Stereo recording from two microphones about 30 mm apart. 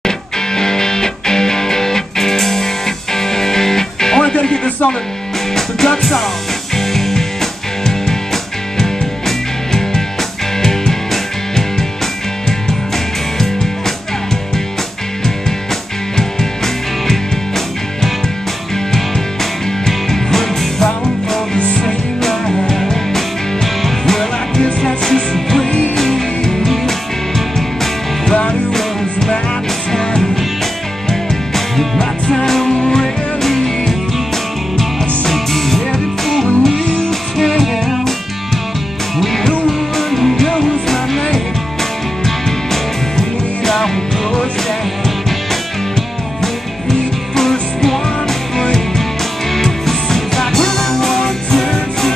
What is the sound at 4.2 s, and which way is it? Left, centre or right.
Music, left.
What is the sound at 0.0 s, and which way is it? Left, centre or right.
Music, centre.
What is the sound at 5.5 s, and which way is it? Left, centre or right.
Music, centre.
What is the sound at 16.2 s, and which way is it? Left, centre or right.
Music, centre.